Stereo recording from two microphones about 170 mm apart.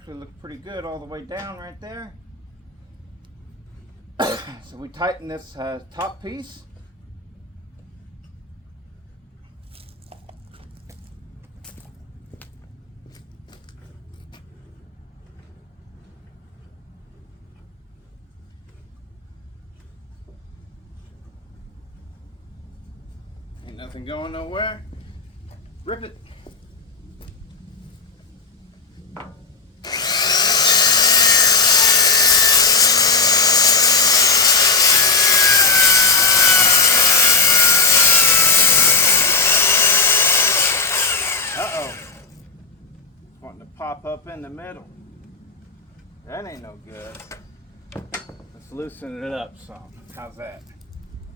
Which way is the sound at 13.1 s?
25° left (ahead or behind).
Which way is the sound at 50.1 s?
15° right (ahead or behind).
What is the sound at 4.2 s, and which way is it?
Speech, 25° right (ahead or behind).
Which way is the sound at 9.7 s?
35° right (ahead or behind).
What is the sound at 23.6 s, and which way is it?
Speech, 30° left (ahead or behind).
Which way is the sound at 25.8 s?
35° left (ahead or behind).